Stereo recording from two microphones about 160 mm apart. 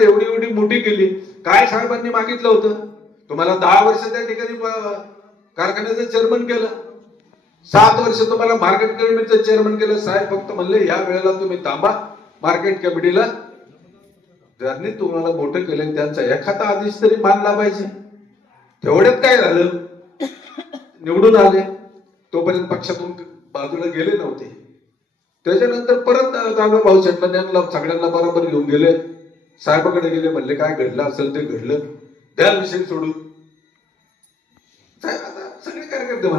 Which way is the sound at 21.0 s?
5° left (ahead or behind).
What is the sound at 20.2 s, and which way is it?
Cough, 25° left (ahead or behind).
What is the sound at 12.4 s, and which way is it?
A man's voice, centre (ahead or behind).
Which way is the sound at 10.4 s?
Centre (ahead or behind).